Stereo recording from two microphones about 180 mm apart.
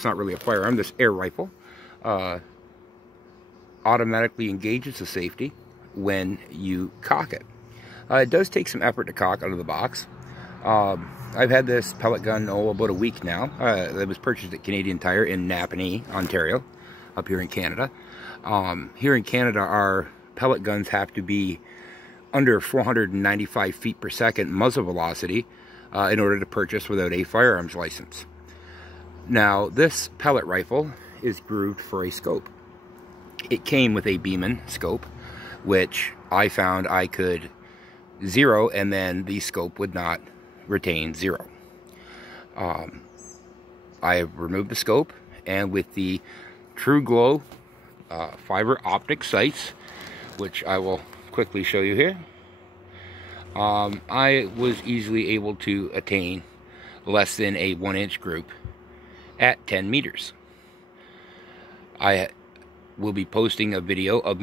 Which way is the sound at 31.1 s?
15° right (ahead or behind).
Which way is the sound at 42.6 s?
Centre (ahead or behind).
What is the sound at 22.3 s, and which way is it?
Speech, 5° left (ahead or behind).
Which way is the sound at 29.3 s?
5° left (ahead or behind).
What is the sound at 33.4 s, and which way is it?
Speech, centre (ahead or behind).